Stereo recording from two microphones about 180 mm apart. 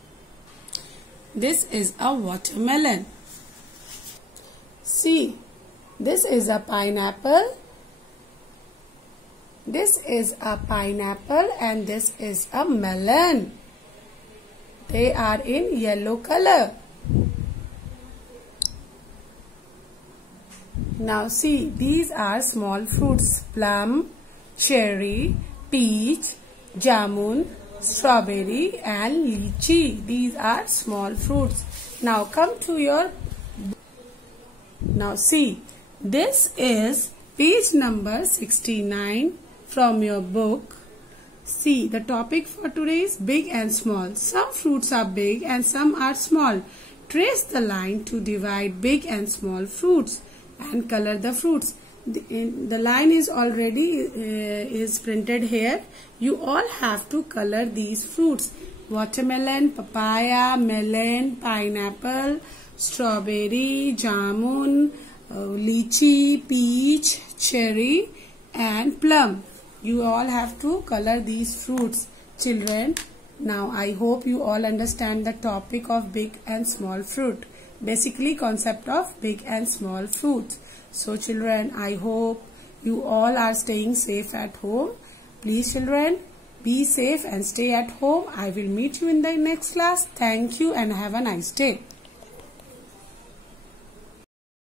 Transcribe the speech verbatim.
This is a watermelon. C. This is a pineapple. This is a pineapple and this is a melon. They are in yellow color. Now see, these are small fruits: plum, cherry, peach, jamun, strawberry and lychee. These are small fruits. Now come to your... Now see, this is page number sixty-nine from your book. See, the topic for today is big and small. Some fruits are big and some are small. Trace the line to divide big and small fruits and color the fruits. The, in, the line is already uh, is printed here. You all have to color these fruits: watermelon, papaya, melon, pineapple, strawberry, jamun, uh, lychee, peach, cherry and plum. You all have to color these fruits, children. Now I hope you all understand the topic of big and small fruit. Basically concept of big and small fruits. So children, I hope you all are staying safe at home. Please children, be safe and stay at home. I will meet you in the next class. Thank you and have a nice day.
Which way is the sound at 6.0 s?
20° left (ahead or behind).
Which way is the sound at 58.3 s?
5° left (ahead or behind).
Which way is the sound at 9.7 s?
20° left (ahead or behind).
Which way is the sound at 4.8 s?
20° left (ahead or behind).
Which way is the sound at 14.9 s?
20° left (ahead or behind).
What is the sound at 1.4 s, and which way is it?
A woman's voice, 30° right (ahead or behind).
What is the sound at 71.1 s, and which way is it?
Speech, 20° left (ahead or behind).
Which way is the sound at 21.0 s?
15° left (ahead or behind).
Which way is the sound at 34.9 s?
15° left (ahead or behind).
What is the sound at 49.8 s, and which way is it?
A woman's voice, 15° left (ahead or behind).